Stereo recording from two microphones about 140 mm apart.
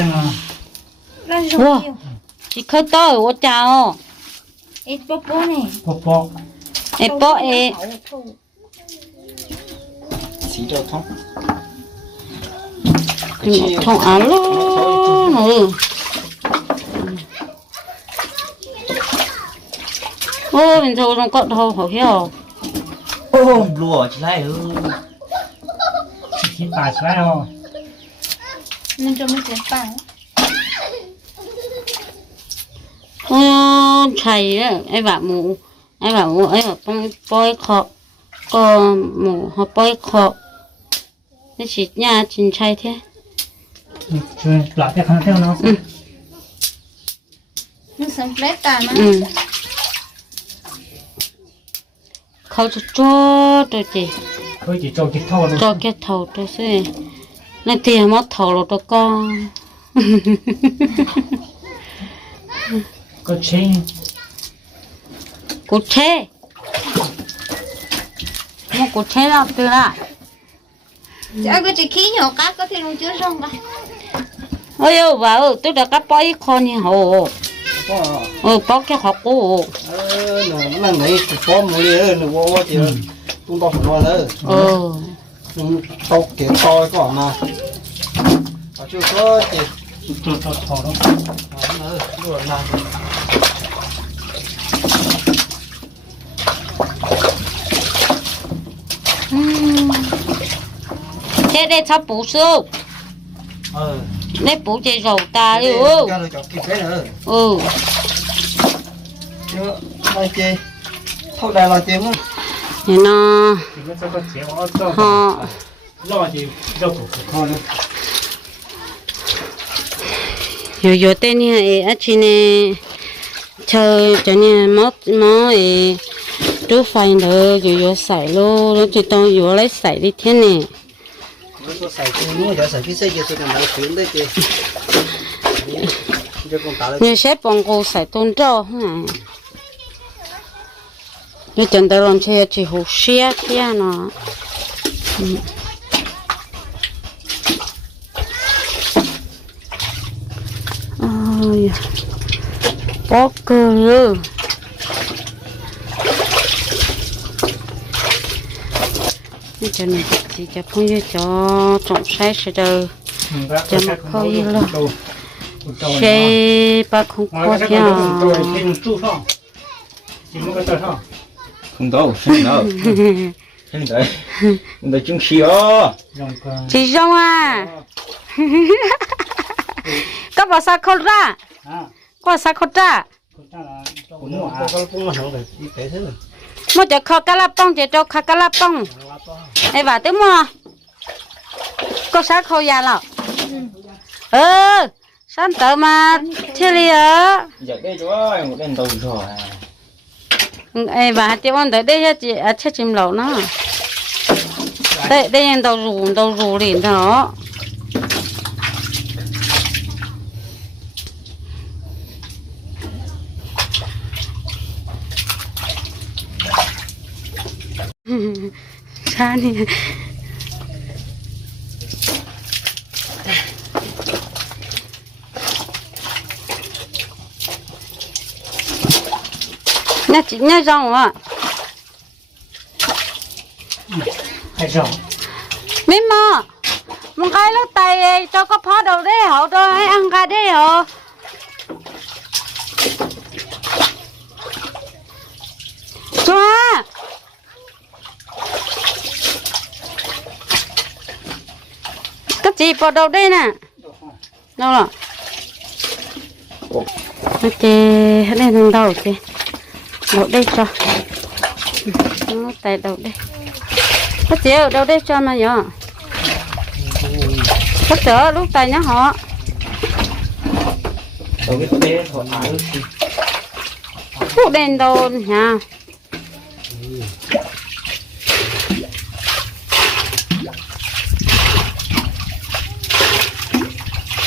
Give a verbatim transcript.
ว้าชิคเตอร์โอ้เจ้าเอ็ดโป๊ะโป๊ะนี่โป๊ะโป๊ะเอ็ดโป๊ะเอ็ดสีดอกทองคือทองอ่ะล้อหนูโอ้เป็นโซ่ต้องกดทองเขาเหี้ยโอ้รัวใช่เออชิ้นปลาใช่ไหมอ๋อมันจะไม่เสียปลาโอ้ใช่เนี่ยไอ้แบบหมูไอ้แบบหมูไอ้แบบต้องปล่อยคอก็หมูเขาปล่อยคอนี่ฉีดยาจินใช่แท้ช่วยปลาแค่ข้างเท่านั้นนี่สังเกตตานะเขาจะโจ้ตัวจีเขาจะโจ้เก็บเท่าโจ้เก็บเท่าตัวสินั่นเตี้ยมัดเท่าเราตัวก็ก็เช่กูเช่มึงกูเช่เราตัวละจะก็จะขี้หัวcá có thể luôn chưa xong cả ôi ơi bà ơi tôi đã cắt bói con như hồ ôi bói cái hộp cô ờ nó này có mấy đứa nó vô thì chúng ta phải nói nữa ờ chúng tao kể coi có mà ở chưa có thì chưa cho thò đâu nữa rồi làm thế đây sao bổ sung ừ đây bổ chạy dầu ta đi ừ ừ đây chị thâu đây là chị không thì nó họ rồi rồi tên này ở trên này chờ cho nên mót mót chú phải nữa rồi rồi xài luôn nó chỉ tôi rồi lấy xài đi thế này nó xài cái nữa giờ xài cái xe giờ tôi làm lại chuyển đấy chị như sếp bọn cô xài tôn trâu hả như chân ta làm xe chỉ hút xe kia nó ôi bó cơ luôn cho nên chỉ cho không như cho trồng sai sẽ đâu cho mà khơi lo xe ba không có nhau không đâu không đâu không đấy không đấy chúng xíu chỉ rong à có bao sao khâu ra có sao khâu ra một giờ khâu cá lát bông chỉ cho khâu cá lát bông ai bảo tới mua có sao khâu già lọ ừ sáng tới mà thế li á giờ đây chú ơi một đèn tàu rồi ai bảo chị ăn tới đây chị à chết chim lẩu nó đây đây đèn tàu rủ tàu rủ liền đó sao nè nhá chị nhá rong à hay rong mấy mò một cái lúc tay cho có phó đầu đấy hậu tôi hay ăn cái đấy hậu choa cái gì vào đầu đây nè đâu rồi ok hết đây thằng đầu chị đầu đây cho nó tay đầu đây cái gì ở đầu đây cho mà nhở có chở lúc tay nhá họ phụ đèn đầu nha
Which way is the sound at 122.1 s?
5° right (ahead or behind).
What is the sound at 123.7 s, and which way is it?
Speech, 25° left (ahead or behind).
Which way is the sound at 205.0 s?
Centre (ahead or behind).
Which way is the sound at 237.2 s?
15° right (ahead or behind).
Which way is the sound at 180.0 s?
15° left (ahead or behind).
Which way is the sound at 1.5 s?
5° right (ahead or behind).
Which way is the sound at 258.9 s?
5° left (ahead or behind).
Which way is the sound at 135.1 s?
30° left (ahead or behind).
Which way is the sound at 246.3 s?
20° right (ahead or behind).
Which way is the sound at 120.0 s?
5° left (ahead or behind).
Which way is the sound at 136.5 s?
20° left (ahead or behind).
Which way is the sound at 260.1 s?
5° right (ahead or behind).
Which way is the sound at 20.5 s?
5° left (ahead or behind).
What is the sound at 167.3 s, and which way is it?
Speech, centre (ahead or behind).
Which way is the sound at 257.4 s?
Centre (ahead or behind).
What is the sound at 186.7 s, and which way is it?
Speech, 10° left (ahead or behind).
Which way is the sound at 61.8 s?
Centre (ahead or behind).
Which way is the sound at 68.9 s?
10° right (ahead or behind).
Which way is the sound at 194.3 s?
5° left (ahead or behind).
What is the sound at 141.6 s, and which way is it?
Speech, 30° left (ahead or behind).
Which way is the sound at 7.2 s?
Centre (ahead or behind).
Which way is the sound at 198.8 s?
Centre (ahead or behind).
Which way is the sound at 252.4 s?
5° right (ahead or behind).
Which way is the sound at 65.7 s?
5° left (ahead or behind).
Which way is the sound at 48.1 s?
30° left (ahead or behind).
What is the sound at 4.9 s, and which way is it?
A child's voice, 40° left (ahead or behind).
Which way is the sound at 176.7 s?
15° left (ahead or behind).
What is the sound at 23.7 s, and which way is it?
Speech, 30° right (ahead or behind).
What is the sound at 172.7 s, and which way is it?
Speech, 5° right (ahead or behind).